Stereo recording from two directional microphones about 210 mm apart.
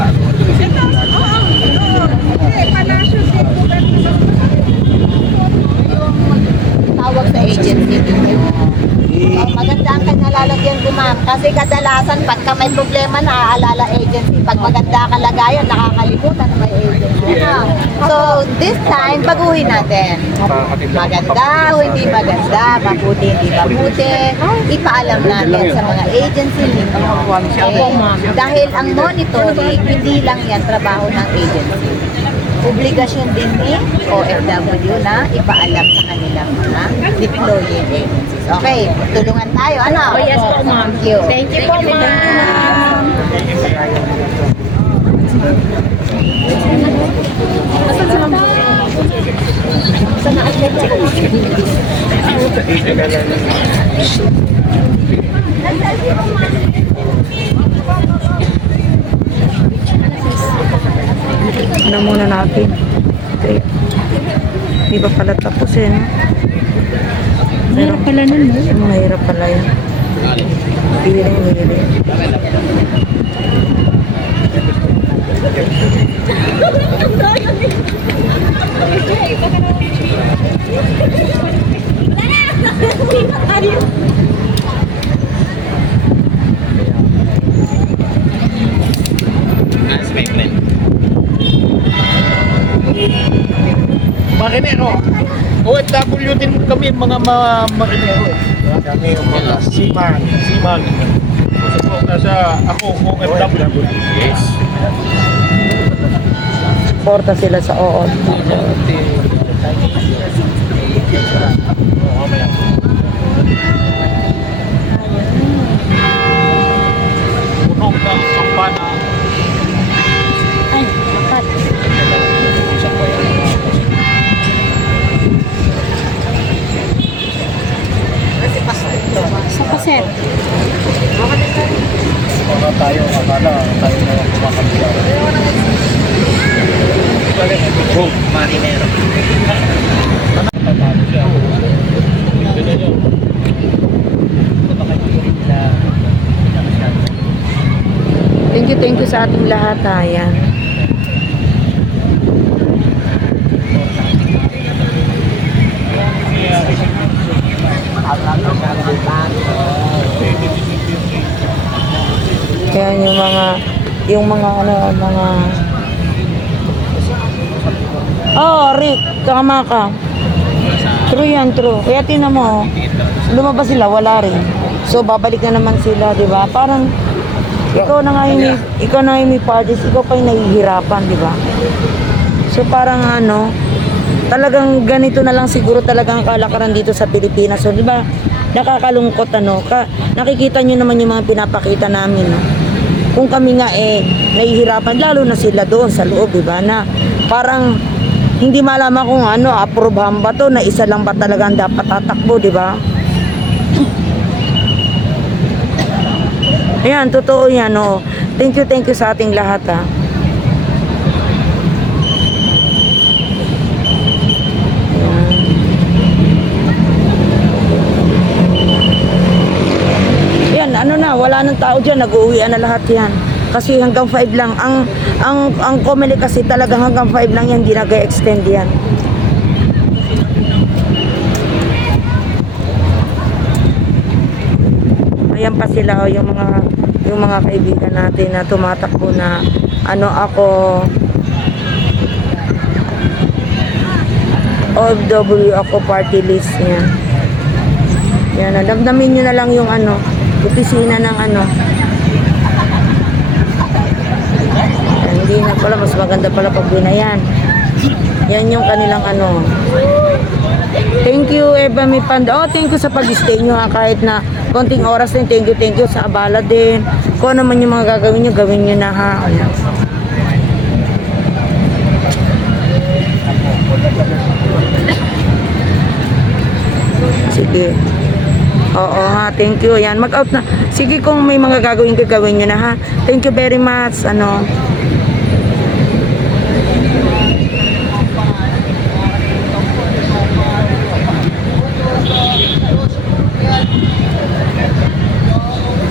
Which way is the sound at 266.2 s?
15° left (ahead or behind).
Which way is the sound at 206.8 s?
10° right (ahead or behind).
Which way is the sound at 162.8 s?
15° right (ahead or behind).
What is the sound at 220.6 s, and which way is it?
Speech, 25° right (ahead or behind).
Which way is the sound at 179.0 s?
10° right (ahead or behind).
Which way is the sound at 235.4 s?
5° left (ahead or behind).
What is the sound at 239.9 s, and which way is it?
Speech, 10° left (ahead or behind).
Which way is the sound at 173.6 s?
20° right (ahead or behind).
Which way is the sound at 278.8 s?
15° left (ahead or behind).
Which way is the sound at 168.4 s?
10° right (ahead or behind).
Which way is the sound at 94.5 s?
10° left (ahead or behind).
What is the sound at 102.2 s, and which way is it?
Speech, 5° left (ahead or behind).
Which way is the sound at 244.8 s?
15° left (ahead or behind).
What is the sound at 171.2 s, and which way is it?
Speech, 20° right (ahead or behind).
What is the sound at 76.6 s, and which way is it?
Speech, 45° left (ahead or behind).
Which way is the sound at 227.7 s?
10° right (ahead or behind).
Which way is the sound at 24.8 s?
Centre (ahead or behind).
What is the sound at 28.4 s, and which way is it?
Speech, centre (ahead or behind).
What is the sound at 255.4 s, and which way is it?
A man's voice, 15° left (ahead or behind).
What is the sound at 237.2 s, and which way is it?
Speech, 10° left (ahead or behind).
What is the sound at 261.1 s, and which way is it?
A man's voice, 20° left (ahead or behind).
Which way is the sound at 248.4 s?
15° left (ahead or behind).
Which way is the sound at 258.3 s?
15° left (ahead or behind).